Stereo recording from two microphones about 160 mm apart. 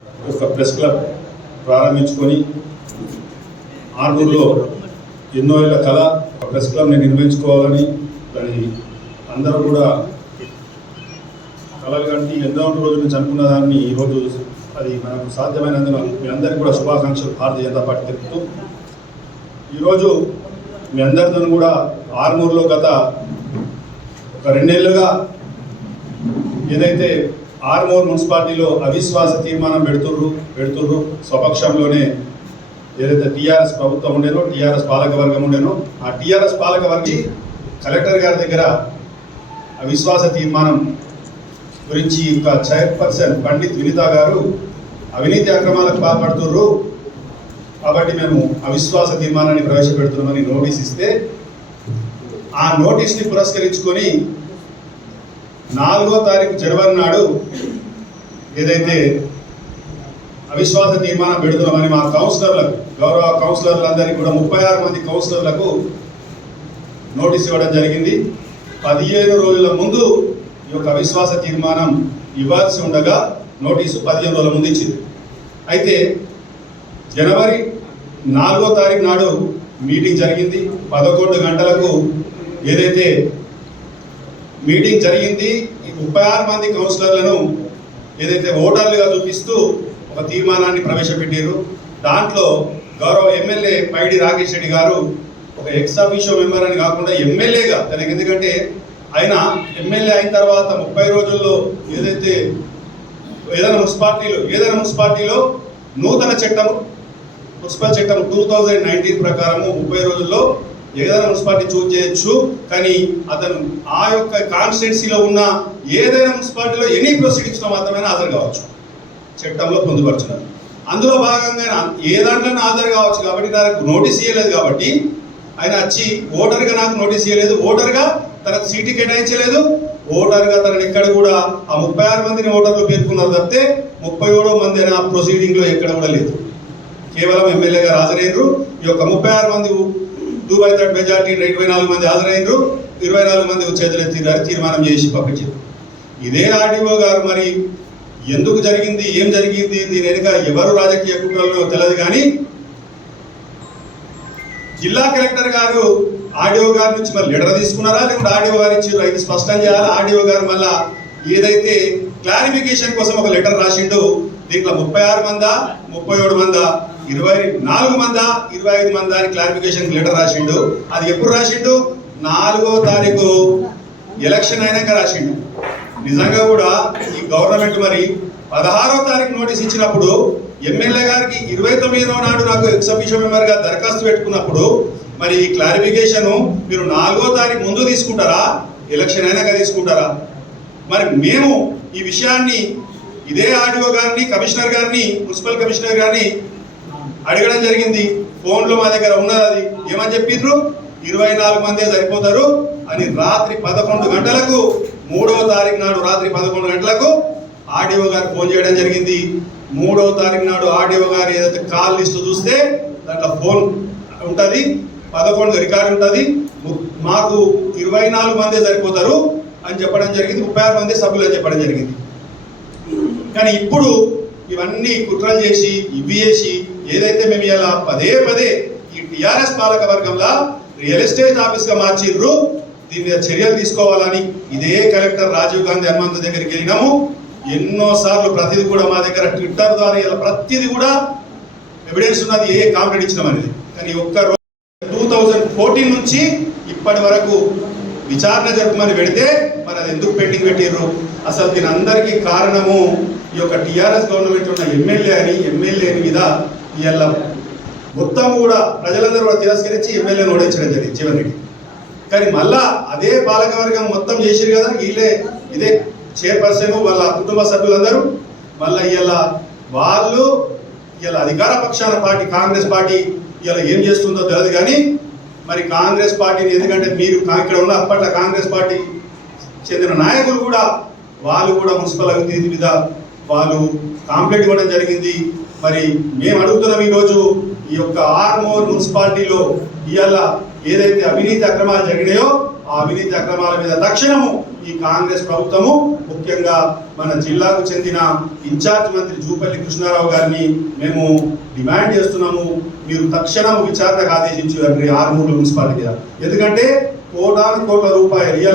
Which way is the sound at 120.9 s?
70° right (ahead or behind).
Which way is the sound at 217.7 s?
65° right (ahead or behind).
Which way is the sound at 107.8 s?
75° right (ahead or behind).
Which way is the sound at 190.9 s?
70° right (ahead or behind).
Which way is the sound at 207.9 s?
65° right (ahead or behind).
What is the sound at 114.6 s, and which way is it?
A man's voice, 75° right (ahead or behind).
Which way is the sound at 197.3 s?
70° right (ahead or behind).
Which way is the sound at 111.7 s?
70° right (ahead or behind).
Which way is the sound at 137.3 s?
70° right (ahead or behind).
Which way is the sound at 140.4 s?
70° right (ahead or behind).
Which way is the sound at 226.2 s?
65° right (ahead or behind).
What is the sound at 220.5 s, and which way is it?
A man's voice, 65° right (ahead or behind).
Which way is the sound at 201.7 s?
65° right (ahead or behind).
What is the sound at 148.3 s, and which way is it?
A man's voice, 70° right (ahead or behind).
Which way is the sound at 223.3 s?
70° right (ahead or behind).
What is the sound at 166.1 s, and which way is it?
A man's voice, 65° right (ahead or behind).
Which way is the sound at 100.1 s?
70° right (ahead or behind).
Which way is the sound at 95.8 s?
70° right (ahead or behind).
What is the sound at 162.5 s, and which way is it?
A man's voice, 70° right (ahead or behind).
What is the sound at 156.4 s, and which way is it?
A man's voice, 70° right (ahead or behind).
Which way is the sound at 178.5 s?
70° right (ahead or behind).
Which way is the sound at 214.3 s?
65° right (ahead or behind).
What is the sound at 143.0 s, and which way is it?
A man's voice, 70° right (ahead or behind).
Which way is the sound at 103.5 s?
70° right (ahead or behind).